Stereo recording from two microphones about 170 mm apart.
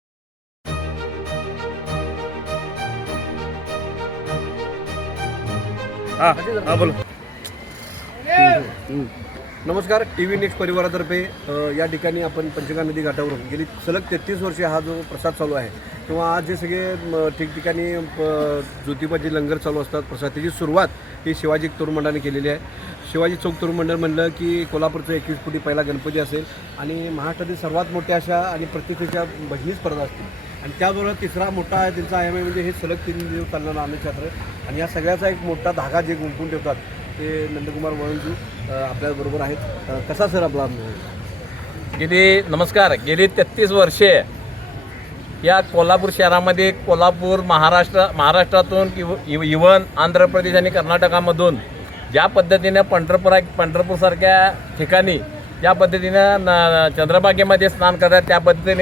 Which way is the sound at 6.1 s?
15° right (ahead or behind).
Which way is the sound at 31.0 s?
50° right (ahead or behind).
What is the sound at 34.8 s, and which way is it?
Speech, 15° right (ahead or behind).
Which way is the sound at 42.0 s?
5° right (ahead or behind).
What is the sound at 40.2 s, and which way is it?
Speech, 15° right (ahead or behind).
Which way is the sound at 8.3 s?
40° right (ahead or behind).